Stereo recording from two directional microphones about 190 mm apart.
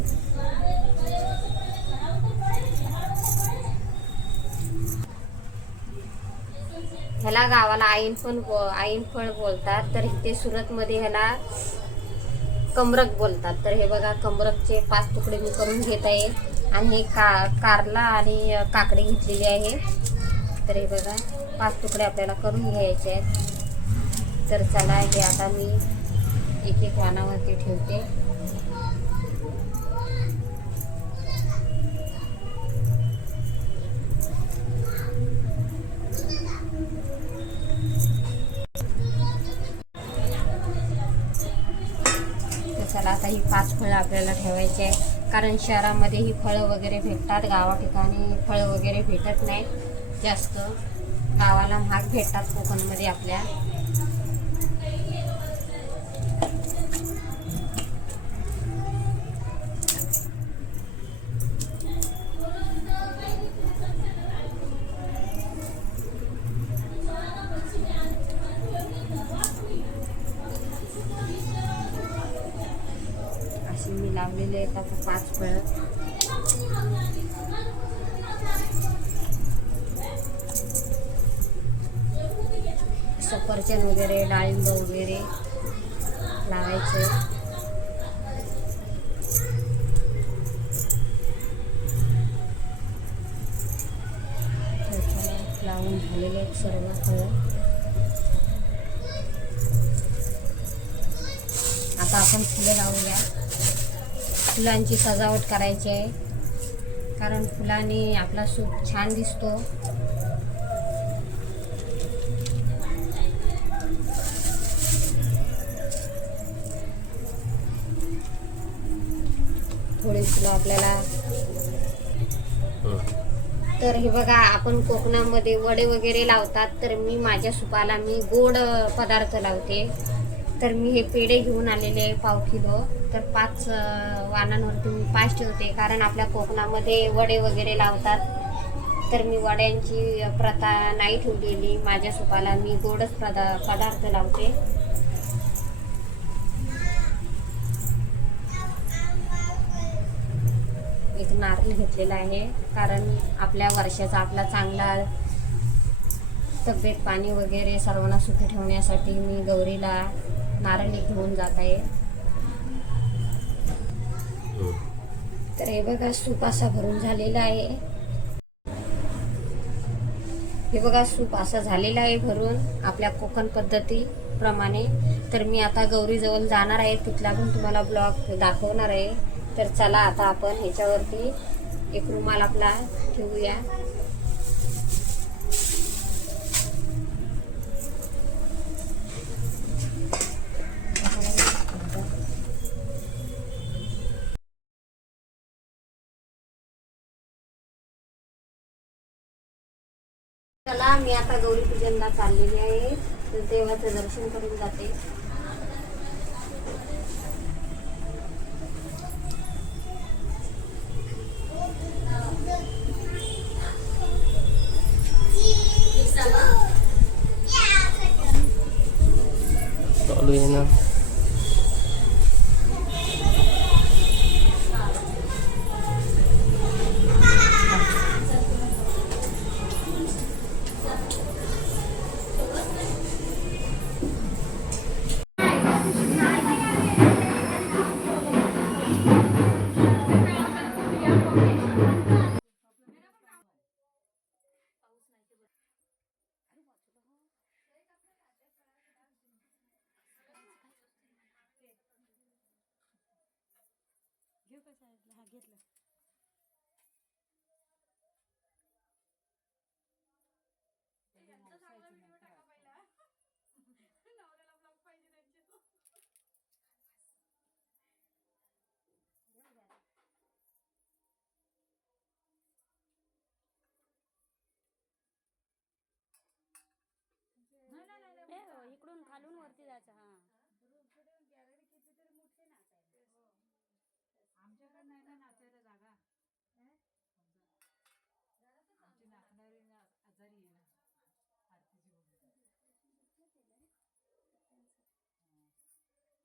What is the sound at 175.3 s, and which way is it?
A woman's voice, 60° right (ahead or behind).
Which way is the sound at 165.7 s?
50° right (ahead or behind).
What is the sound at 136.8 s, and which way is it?
A woman's voice, 40° right (ahead or behind).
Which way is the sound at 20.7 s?
10° right (ahead or behind).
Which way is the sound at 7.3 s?
10° right (ahead or behind).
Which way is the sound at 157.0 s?
65° right (ahead or behind).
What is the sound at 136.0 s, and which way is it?
A woman's voice, 45° right (ahead or behind).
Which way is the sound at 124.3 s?
45° right (ahead or behind).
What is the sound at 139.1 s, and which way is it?
A woman's voice, 45° right (ahead or behind).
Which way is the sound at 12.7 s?
10° right (ahead or behind).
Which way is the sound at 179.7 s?
30° right (ahead or behind).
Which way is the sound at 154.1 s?
65° right (ahead or behind).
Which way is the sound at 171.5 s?
45° right (ahead or behind).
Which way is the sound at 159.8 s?
60° right (ahead or behind).